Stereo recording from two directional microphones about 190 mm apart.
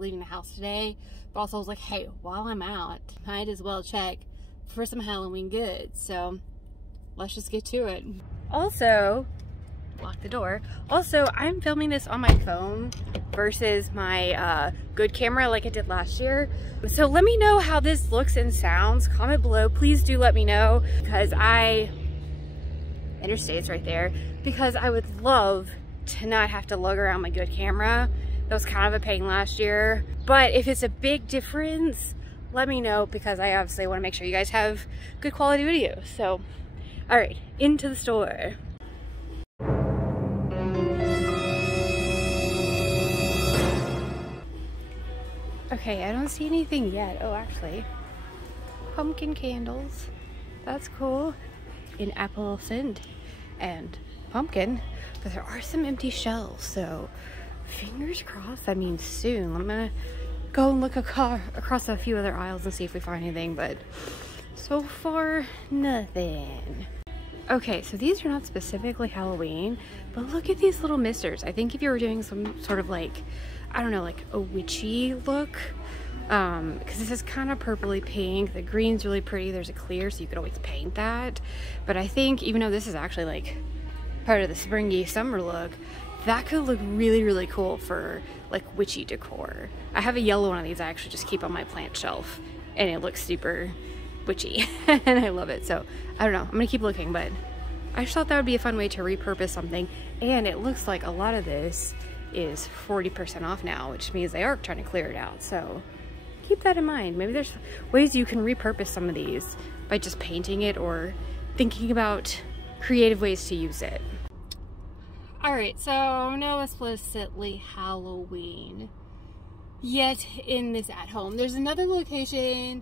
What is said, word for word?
leaving the house today, but also I was like, hey, while I'm out, might as well check for some Halloween goods. So let's just get to it. Also, lock the door. Also, I'm filming this on my phone versus my uh, good camera like I did last year. So let me know how this looks and sounds. Comment below. Please do let me know, because I, Interstate's right there, because I would love to not have to lug around my good camera. That was kind of a pain last year. But if it's a big difference, let me know, because I obviously want to make sure you guys have good quality videos. So, all right, into the store. Okay, I don't see anything yet. Oh, actually, pumpkin candles. That's cool. In apple scent and pumpkin, but there are some empty shelves, so fingers crossed. I mean, soon. I'm gonna go and look a car across a few other aisles and see if we find anything, but so far, nothing. Okay, so these are not specifically Halloween, but look at these little misters. I think if you were doing some sort of like, I don't know, like a witchy look, um, because this is kind of purpley pink. The green's really pretty. There's a clear, so you could always paint that. But I think even though this is actually like part of the springy summer look, that could look really, really cool for like witchy decor. I have a yellow one of these I actually just keep on my plant shelf, and it looks super witchy and I love it. So I don't know, I'm gonna keep looking, but I just thought that would be a fun way to repurpose something. And it looks like a lot of this is forty percent off now, which means they are trying to clear it out. So keep that in mind. Maybe there's ways you can repurpose some of these by just painting it or thinking about creative ways to use it. All right, so no explicitly Halloween yet in this at home. There's another location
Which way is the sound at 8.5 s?
10° left (ahead or behind).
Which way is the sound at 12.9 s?
35° left (ahead or behind).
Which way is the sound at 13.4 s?
10° left (ahead or behind).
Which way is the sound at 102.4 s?
5° left (ahead or behind).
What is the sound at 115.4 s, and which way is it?
Speech, 10° left (ahead or behind).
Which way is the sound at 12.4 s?
15° left (ahead or behind).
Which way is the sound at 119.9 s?
10° left (ahead or behind).